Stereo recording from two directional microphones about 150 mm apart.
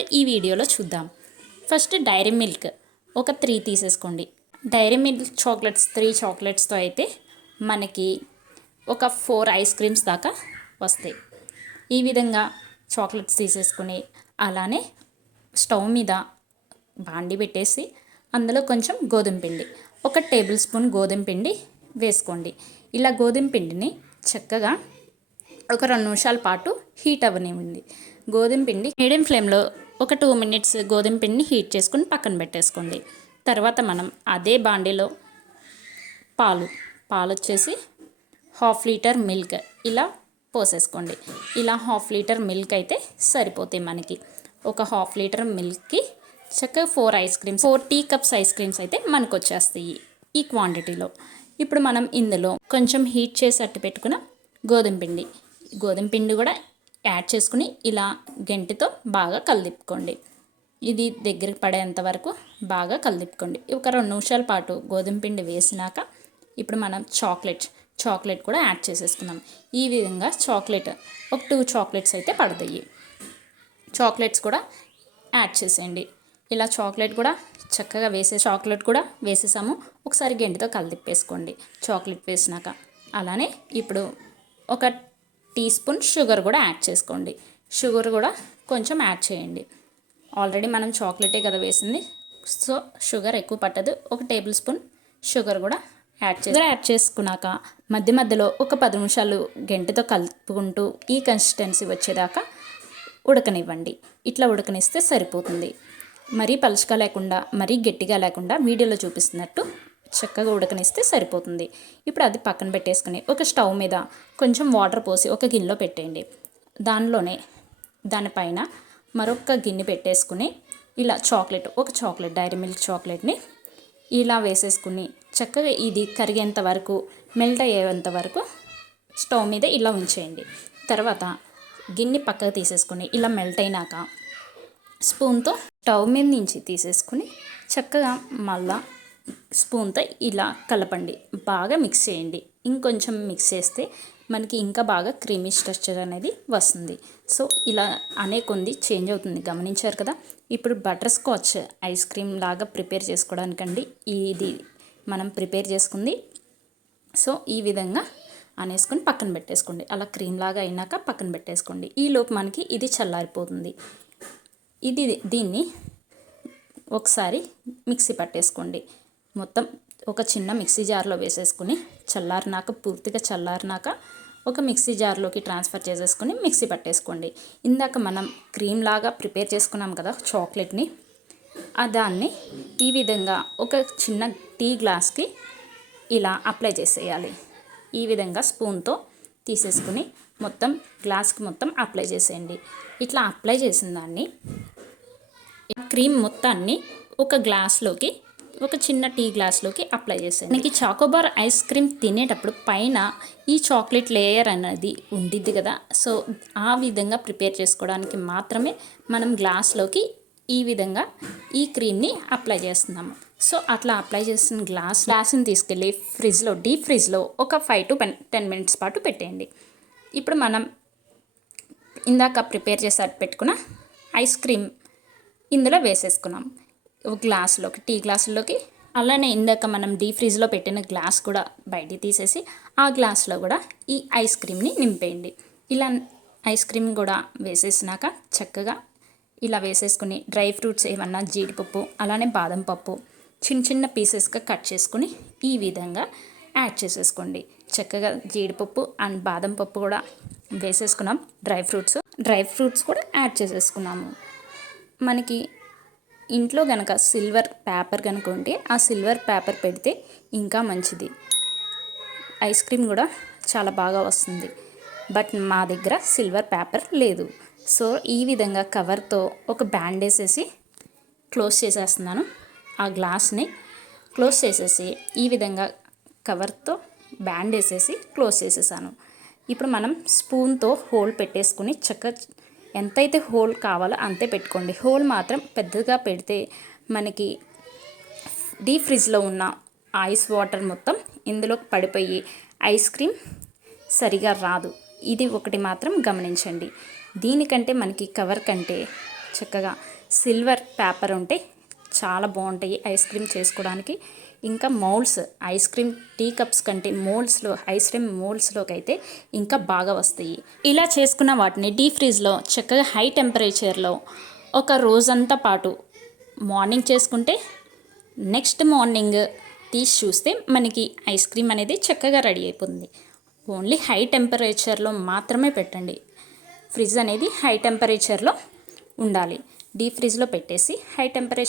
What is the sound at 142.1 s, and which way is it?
A woman's voice, 15° right (ahead or behind).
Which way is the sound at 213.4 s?
30° right (ahead or behind).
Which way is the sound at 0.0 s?
45° right (ahead or behind).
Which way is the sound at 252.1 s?
30° right (ahead or behind).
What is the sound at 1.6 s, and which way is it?
A woman's voice, 30° right (ahead or behind).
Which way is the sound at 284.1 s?
15° right (ahead or behind).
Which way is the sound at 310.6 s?
40° right (ahead or behind).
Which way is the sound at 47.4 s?
30° right (ahead or behind).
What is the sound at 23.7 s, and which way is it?
A woman's voice, 20° right (ahead or behind).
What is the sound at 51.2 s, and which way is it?
A woman's voice, 25° right (ahead or behind).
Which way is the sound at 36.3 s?
40° right (ahead or behind).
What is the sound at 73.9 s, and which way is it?
Speech, 20° right (ahead or behind).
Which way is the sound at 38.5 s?
25° right (ahead or behind).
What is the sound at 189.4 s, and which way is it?
A woman's voice, 20° right (ahead or behind).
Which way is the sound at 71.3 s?
25° right (ahead or behind).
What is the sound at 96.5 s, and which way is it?
Speech, 35° right (ahead or behind).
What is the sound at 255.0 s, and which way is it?
Speech, 25° right (ahead or behind).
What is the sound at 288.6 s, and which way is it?
A woman's voice, 15° right (ahead or behind).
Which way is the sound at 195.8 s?
35° right (ahead or behind).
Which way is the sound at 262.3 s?
20° right (ahead or behind).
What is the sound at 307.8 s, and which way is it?
A woman's voice, 10° right (ahead or behind).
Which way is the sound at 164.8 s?
20° right (ahead or behind).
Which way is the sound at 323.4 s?
25° right (ahead or behind).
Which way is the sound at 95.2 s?
25° right (ahead or behind).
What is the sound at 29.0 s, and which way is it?
A woman's voice, 55° right (ahead or behind).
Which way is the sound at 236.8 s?
20° right (ahead or behind).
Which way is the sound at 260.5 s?
20° right (ahead or behind).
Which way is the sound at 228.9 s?
35° right (ahead or behind).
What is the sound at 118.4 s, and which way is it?
A woman's voice, 25° right (ahead or behind).